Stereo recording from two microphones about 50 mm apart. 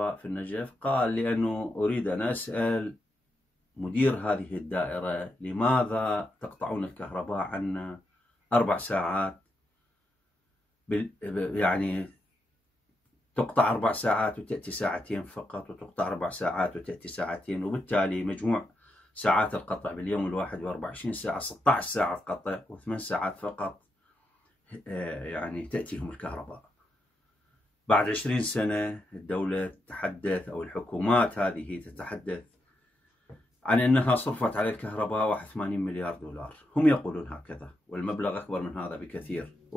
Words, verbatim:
في النجف؟ قال لأنه أريد أن أسأل مدير هذه الدائرة لماذا تقطعون الكهرباء عنا أربع ساعات، يعني تقطع أربع ساعات وتأتي ساعتين فقط، وتقطع أربع ساعات وتأتي ساعتين، وبالتالي مجموع ساعات القطع باليوم الواحد وأربع وعشرين ساعة ستة عشر ساعة قطع وثمان ساعات فقط يعني تأتيهم الكهرباء. بعد عشرين سنة الدولة تتحدث أو الحكومات هذه تتحدث عن أنها صرفت على الكهرباء واحد وثمانين مليار دولار، هم يقولون هكذا والمبلغ أكبر من هذا بكثير.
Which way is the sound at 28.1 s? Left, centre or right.
Left.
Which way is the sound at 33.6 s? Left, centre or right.
Left.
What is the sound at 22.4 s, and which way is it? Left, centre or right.
Speech, left.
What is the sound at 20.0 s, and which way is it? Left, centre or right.
Speech, left.